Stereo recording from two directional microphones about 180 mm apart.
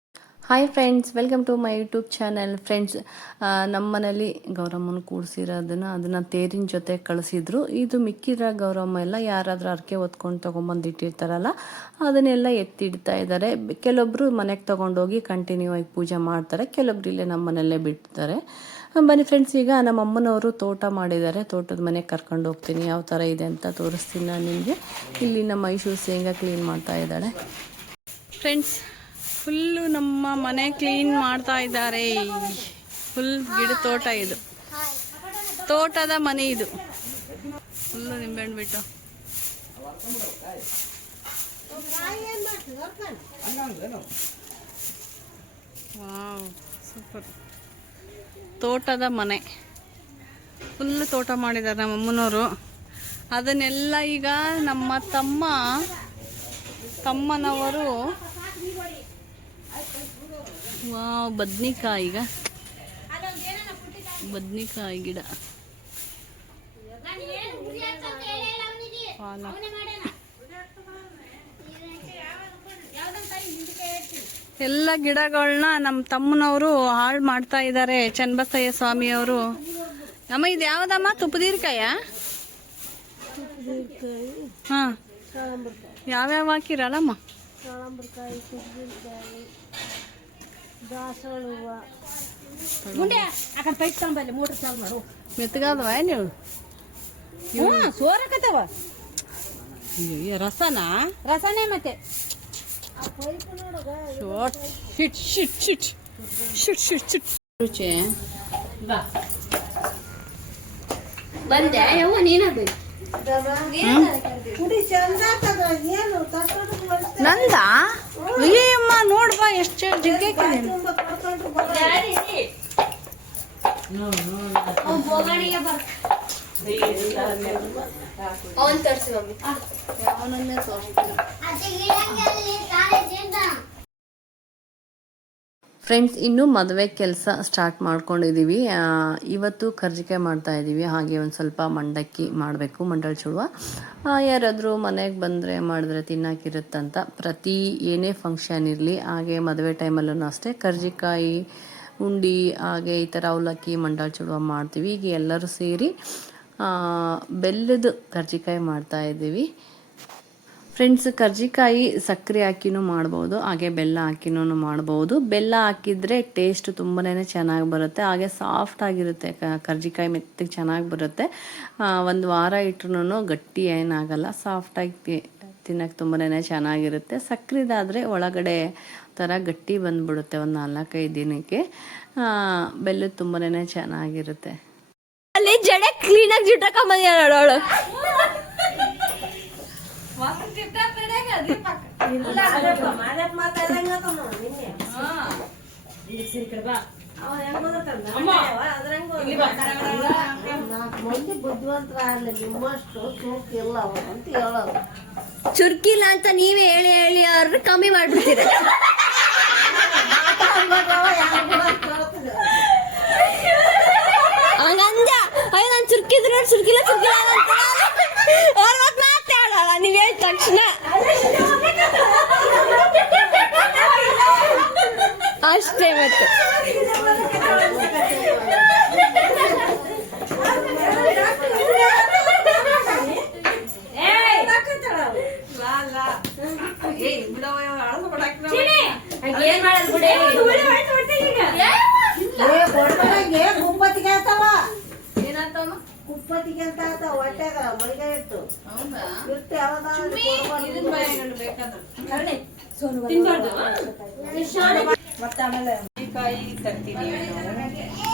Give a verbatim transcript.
Hi friends, welcome to my YouTube channel. Friends, ನಮ್ಮ ಮನೇಲಿ ಗೌರಮ್ಮನ ಕೂಡಿಸಿರೋದನ್ನು ಅದನ್ನು ತೇರಿನ ಜೊತೆ ಕಳಿಸಿದ್ರು. ಇದು ಮಿಕ್ಕಿರೋ ಗೌರಮ್ಮ ಎಲ್ಲ ಯಾರಾದರೂ ಅರ್ಕೆ ಹೊತ್ಕೊಂಡು ತೊಗೊಂಬಂದು ಇಟ್ಟಿರ್ತಾರಲ್ಲ, ಅದನ್ನೆಲ್ಲ ಎತ್ತಿಡ್ತಾ ಇದ್ದಾರೆ. ಕೆಲವೊಬ್ಬರು ಮನೆಗೆ ತೊಗೊಂಡೋಗಿ ಕಂಟಿನ್ಯೂ ಆಗಿ ಪೂಜೆ ಮಾಡ್ತಾರೆ, ಕೆಲವೊಬ್ರು ಇಲ್ಲೇ ನಮ್ಮ ಮನೆಯಲ್ಲೇ ಬಿಡ್ತಾರೆ. ಬನ್ನಿ ಫ್ರೆಂಡ್ಸ್, ಈಗ ನಮ್ಮ ಅಮ್ಮನವರು ತೋಟ ಮಾಡಿದ್ದಾರೆ. ತೋಟದ ಮನೆಗೆ ಕರ್ಕೊಂಡು ಹೋಗ್ತೀನಿ, ಯಾವ ಥರ ಇದೆ ಅಂತ ತೋರಿಸ್ತೀನಿ ನಾನು ನಿಮಗೆ. ಇಲ್ಲಿ ನಮ್ಮ ಐಶು ಶೇಂಗಾ ಕ್ಲೀನ್ ಮಾಡ್ತಾ ಇದ್ದಾಳೆ. ಫ್ರೆಂಡ್ಸ್, ಫುಲ್ಲು ನಮ್ಮ ಮನೆ ಕ್ಲೀನ್ ಮಾಡ್ತಾ ಇದ್ದಾರೆ. ಫುಲ್ ಗಿಡ ತೋಟ, ಇದು ತೋಟದ ಮನೆ, ಇದು ಫುಲ್ಲು ನಿಂಬೆಹಣ್ಣು ಬಿಟ್ಟು. Wow, super. ತೋಟದ ಮನೆ ಫುಲ್ಲು ತೋಟ ಮಾಡಿದ್ದಾರೆ ನಮ್ಮ ಅಮ್ಮನವರು. ಅದನ್ನೆಲ್ಲ ಈಗ ನಮ್ಮ ತಮ್ಮ ತಮ್ಮನವರು ವಾವ್, ಬದ್ನಿಕಾಯಿ, ಈಗ ಬದ್ನಿಕಾಯಿ ಗಿಡ, ಎಲ್ಲ ಗಿಡಗಳನ್ನ ನಮ್ಮ ತಮ್ಮನವರು ಹಾಳು ಮಾಡ್ತಾ ಇದ್ದಾರೆ. ಚನ್ನಬಸಯ್ಯ ಸ್ವಾಮಿಯವರು. ಅಮ್ಮ, ಇದು ಯಾವ್ದಮ್ಮ? ತುಪ್ಪದೀರ್ಕಾಯ? ಹಾ, ಯಾವ್ಯಾವ ಹಾಕಿರಲ್ಲಮ್ಮ? ಮೆತ್ತಗಾದವ ನೀವು? ಸೋರಕತ್ತವ ರಸನಾ? ರಸನೇ ಮತ್ತೆ ರುಚಿ ಬಂದೆ ಯವ್ವ, ನೀನದು ನಂದ? ಅಯ್ಯಮ್ಮ, ನೋಡ್ಬಾ ಎಷ್ಟು ಜಿಗ್ಗೆ. ಫ್ರೆಂಡ್ಸ್, ಇನ್ನು ಮದುವೆ ಕೆಲಸ ಸ್ಟಾರ್ಟ್ ಮಾಡ್ಕೊಂಡಿದ್ದೀವಿ. ಇವತ್ತು ಕರ್ಜಿಕಾಯಿ ಮಾಡ್ತಾ ಇದ್ದೀವಿ, ಹಾಗೆ ಒಂದು ಸ್ವಲ್ಪ ಮಂಡಕ್ಕಿ ಮಾಡಬೇಕು, ಮಂಡಳ ಚೂಡುವ. ಯಾರಾದರೂ ಮನೆಗೆ ಬಂದರೆ ಮಾಡಿದ್ರೆ ತಿನ್ನೋಕ್ಕಿರುತ್ತಂತ. ಪ್ರತಿ ಏನೇ ಫಂಕ್ಷನ್ ಇರಲಿ, ಹಾಗೆ ಮದುವೆ ಟೈಮಲ್ಲೂ ಅಷ್ಟೇ ಕರ್ಜಿಕಾಯಿ, ಉಂಡಿ, ಹಾಗೆ ಈ ಥರ ಅವಲಕ್ಕಿ, ಮಂಡಳ ಚೂಡುವ ಮಾಡ್ತೀವಿ. ಈಗ ಎಲ್ಲರೂ ಸೇರಿ ಬೆಲ್ಲದ ಕರ್ಜಿಕಾಯಿ ಮಾಡ್ತಾ ಇದ್ದೀವಿ. ಫ್ರೆಂಡ್ಸ್, ಕರ್ಜಿಕಾಯಿ ಸಕ್ಕರೆ ಹಾಕಿನೂ ಮಾಡ್ಬೋದು, ಹಾಗೆ ಬೆಲ್ಲ ಹಾಕಿನೂ ಮಾಡ್ಬೋದು. ಬೆಲ್ಲ ಹಾಕಿದರೆ ಟೇಸ್ಟ್ ತುಂಬಾ ಚೆನ್ನಾಗಿ ಬರುತ್ತೆ, ಹಾಗೆ ಸಾಫ್ಟ್ ಆಗಿರುತ್ತೆ. ಕರ್ಜಿಕಾಯಿ ಮೆತ್ತಗೆ ಚೆನ್ನಾಗಿ ಬರುತ್ತೆ. ಒಂದು ವಾರ ಇಟ್ರೂ ಗಟ್ಟಿ ಏನಾಗಲ್ಲ, ಸಾಫ್ಟಾಗಿ ತಿನ್ನೋಕ್ಕೆ ತುಂಬಾ ಚೆನ್ನಾಗಿರುತ್ತೆ. ಸಕ್ಕರೆದಾದರೆ ಒಳಗಡೆ ಥರ ಗಟ್ಟಿ ಬಂದುಬಿಡುತ್ತೆ ಒಂದು ನಾಲ್ಕೈದು ದಿನಕ್ಕೆ. ಬೆಲ್ಲದ ತುಂಬಾ ಚೆನ್ನಾಗಿರುತ್ತೆ. ಅಲ್ಲಿ ಜಡೆ ಕ್ಲೀನಾಗಿ ಜಿಟ್ಟಕೊಂಬಂದು ಚುರ್ಕಿಲ್ಲ ಅಂತ ನೀವೇ ಹೇಳಿ ಹೇಳಿ ಅವ್ರ ಕಮ್ಮಿ ಮಾಡ್ಬಿಡ್ತೀರ. ಹಂಗಂದ ಅಯ್ಯೋ, ನಾನು ಚುರ್ಕಿದ್ರು ಚುರ್ಕಿಲ್ಲ ಚುರ್ಕಿಲ್ಲ ಅವ್ರ ಮಕ್ಳು ಮಾತೇ ಆಡಲ್ಲ ನೀವ್ ಹೇಳಿದ ತಕ್ಷಣ. ಅಷ್ಟೇ. ಮತ್ತೆ ಕುಪ್ಪತ್ತಿಗೆ ಅಂತ ಹೊಟ್ಟೆಗ ಮಳಿಗೆ ಇತ್ತು ಇರ್ತೆ ಮತ್ತೆ ಆಮೇಲೆ ಕರ್ತೀವಿ.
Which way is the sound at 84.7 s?
10° left (ahead or behind).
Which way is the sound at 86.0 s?
15° left (ahead or behind).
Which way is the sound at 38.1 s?
5° right (ahead or behind).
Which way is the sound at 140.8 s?
15° right (ahead or behind).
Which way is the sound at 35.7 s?
Centre (ahead or behind).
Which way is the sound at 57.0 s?
5° left (ahead or behind).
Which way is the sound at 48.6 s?
Centre (ahead or behind).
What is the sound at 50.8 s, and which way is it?
A woman's voice, 5° right (ahead or behind).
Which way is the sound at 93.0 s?
50° right (ahead or behind).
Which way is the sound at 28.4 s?
5° left (ahead or behind).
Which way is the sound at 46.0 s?
Centre (ahead or behind).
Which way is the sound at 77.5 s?
Centre (ahead or behind).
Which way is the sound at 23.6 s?
20° right (ahead or behind).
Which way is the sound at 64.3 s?
5° right (ahead or behind).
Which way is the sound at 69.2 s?
5° right (ahead or behind).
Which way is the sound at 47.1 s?
10° left (ahead or behind).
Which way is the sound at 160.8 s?
15° right (ahead or behind).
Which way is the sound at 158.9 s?
20° right (ahead or behind).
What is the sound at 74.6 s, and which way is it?
Speech, 25° left (ahead or behind).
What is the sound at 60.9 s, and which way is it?
Speech, 15° right (ahead or behind).